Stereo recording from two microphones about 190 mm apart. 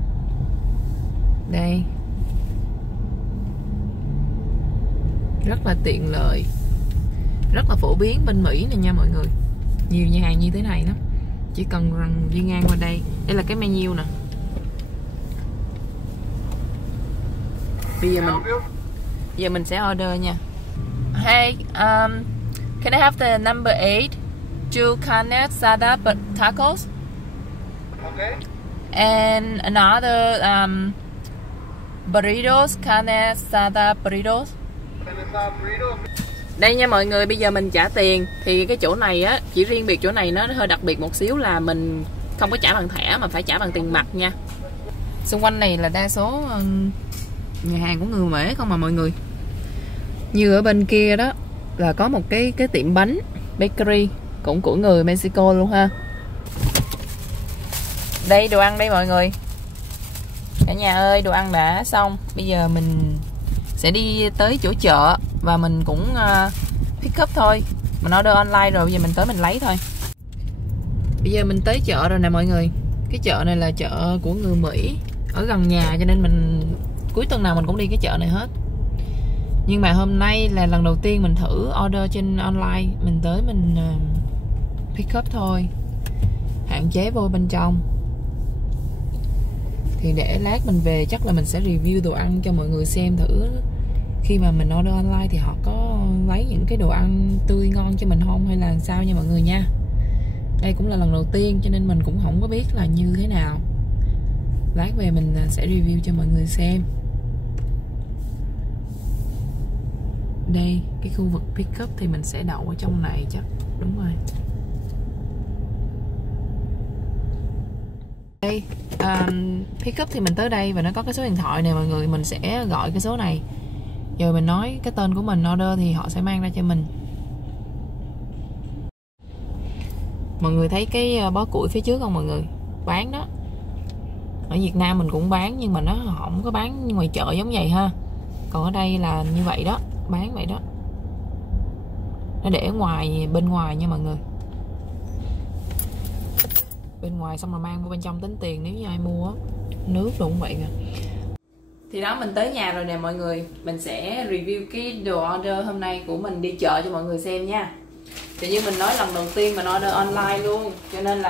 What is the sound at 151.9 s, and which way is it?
A woman's voice, centre (ahead or behind).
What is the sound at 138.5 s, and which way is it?
A woman's voice, 5° right (ahead or behind).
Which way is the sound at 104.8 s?
65° left (ahead or behind).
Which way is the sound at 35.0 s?
25° left (ahead or behind).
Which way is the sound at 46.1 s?
20° left (ahead or behind).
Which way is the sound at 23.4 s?
70° right (ahead or behind).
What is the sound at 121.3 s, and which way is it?
Speech, 5° right (ahead or behind).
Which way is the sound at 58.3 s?
10° left (ahead or behind).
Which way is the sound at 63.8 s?
25° left (ahead or behind).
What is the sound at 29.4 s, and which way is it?
Speech, 45° right (ahead or behind).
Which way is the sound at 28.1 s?
25° left (ahead or behind).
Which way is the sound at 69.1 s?
25° left (ahead or behind).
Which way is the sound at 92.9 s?
20° left (ahead or behind).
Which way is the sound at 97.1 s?
60° left (ahead or behind).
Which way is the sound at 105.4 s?
75° left (ahead or behind).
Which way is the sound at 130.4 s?
5° right (ahead or behind).